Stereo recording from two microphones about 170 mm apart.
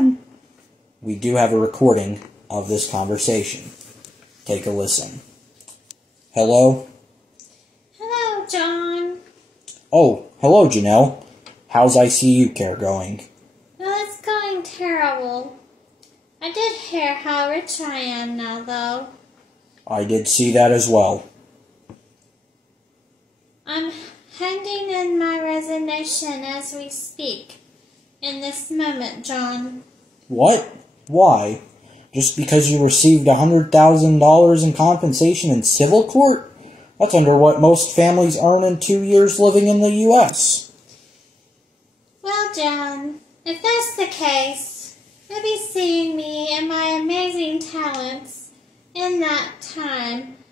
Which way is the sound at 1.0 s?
Centre (ahead or behind).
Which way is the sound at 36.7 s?
40° right (ahead or behind).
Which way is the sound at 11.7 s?
Centre (ahead or behind).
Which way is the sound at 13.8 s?
Centre (ahead or behind).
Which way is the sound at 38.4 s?
40° left (ahead or behind).